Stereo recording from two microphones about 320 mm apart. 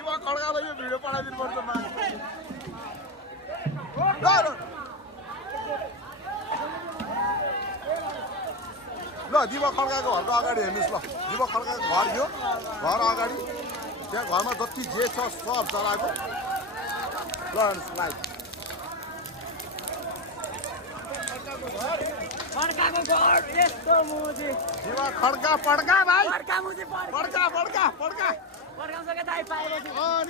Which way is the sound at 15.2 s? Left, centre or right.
Centre.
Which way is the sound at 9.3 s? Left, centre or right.
Centre.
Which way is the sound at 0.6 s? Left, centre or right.
Centre.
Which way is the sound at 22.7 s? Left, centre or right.
Left.